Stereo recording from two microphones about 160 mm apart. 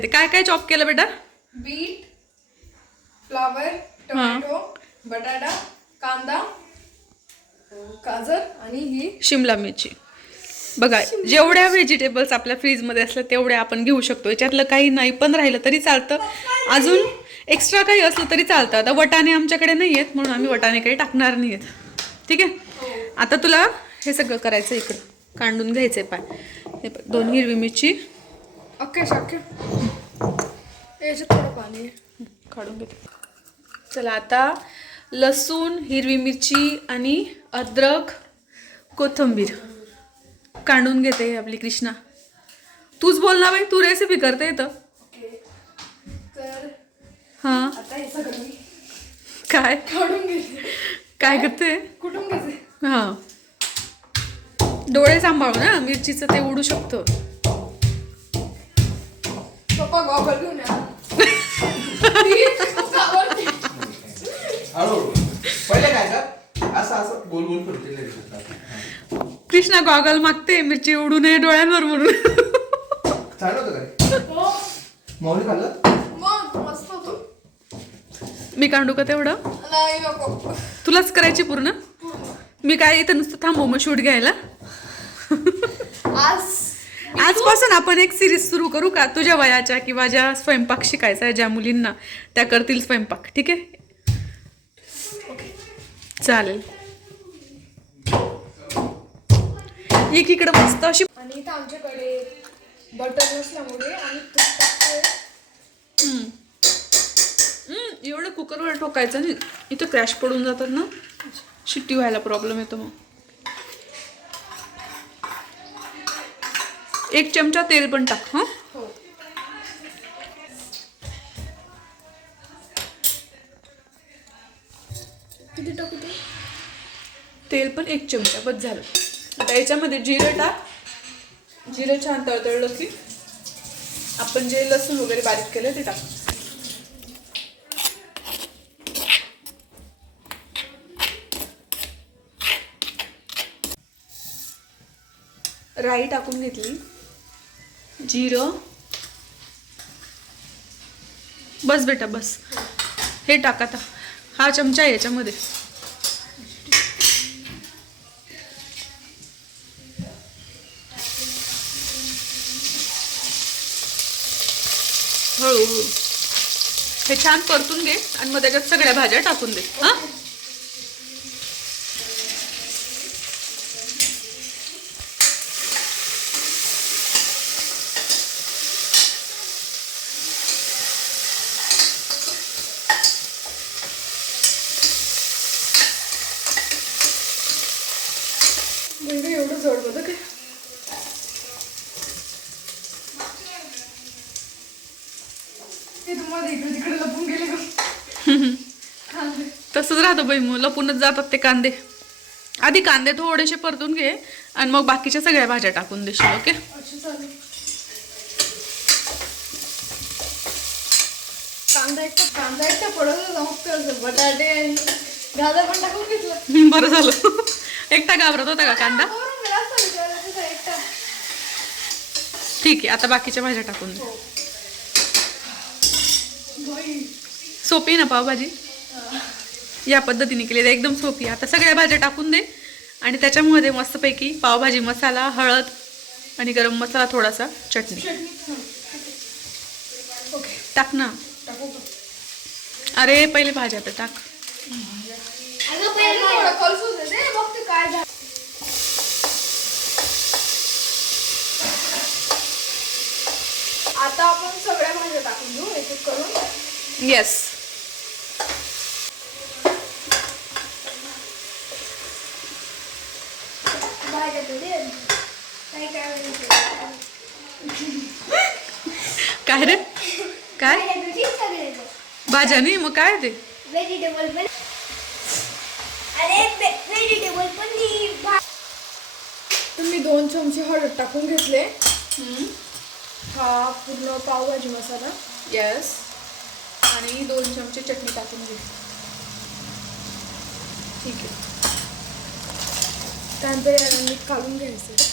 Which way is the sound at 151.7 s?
Centre (ahead or behind).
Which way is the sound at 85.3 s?
15° left (ahead or behind).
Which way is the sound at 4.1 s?
5° left (ahead or behind).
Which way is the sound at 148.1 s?
10° right (ahead or behind).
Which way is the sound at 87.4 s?
15° left (ahead or behind).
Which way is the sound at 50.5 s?
10° left (ahead or behind).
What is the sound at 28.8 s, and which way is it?
Speech, 70° left (ahead or behind).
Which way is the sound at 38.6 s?
15° left (ahead or behind).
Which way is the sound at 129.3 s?
15° right (ahead or behind).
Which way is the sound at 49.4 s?
10° left (ahead or behind).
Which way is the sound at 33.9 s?
Centre (ahead or behind).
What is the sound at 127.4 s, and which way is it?
Speech, 10° right (ahead or behind).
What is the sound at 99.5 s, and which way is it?
Speech, 10° left (ahead or behind).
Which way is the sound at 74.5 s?
20° left (ahead or behind).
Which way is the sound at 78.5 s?
5° left (ahead or behind).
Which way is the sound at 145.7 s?
20° right (ahead or behind).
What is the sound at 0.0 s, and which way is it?
A woman's voice, 5° left (ahead or behind).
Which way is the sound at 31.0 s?
65° left (ahead or behind).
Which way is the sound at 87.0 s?
15° left (ahead or behind).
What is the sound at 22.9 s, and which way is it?
A woman's voice, 10° left (ahead or behind).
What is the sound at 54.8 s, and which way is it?
A woman's voice, 5° left (ahead or behind).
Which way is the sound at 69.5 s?
10° left (ahead or behind).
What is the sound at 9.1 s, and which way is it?
A woman's voice, centre (ahead or behind).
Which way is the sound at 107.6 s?
Centre (ahead or behind).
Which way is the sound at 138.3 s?
Centre (ahead or behind).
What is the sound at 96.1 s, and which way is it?
A woman's voice, 5° left (ahead or behind).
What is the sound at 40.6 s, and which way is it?
A woman's voice, 5° left (ahead or behind).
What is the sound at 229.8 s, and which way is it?
Speech, 5° left (ahead or behind).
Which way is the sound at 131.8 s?
25° right (ahead or behind).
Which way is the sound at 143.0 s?
Centre (ahead or behind).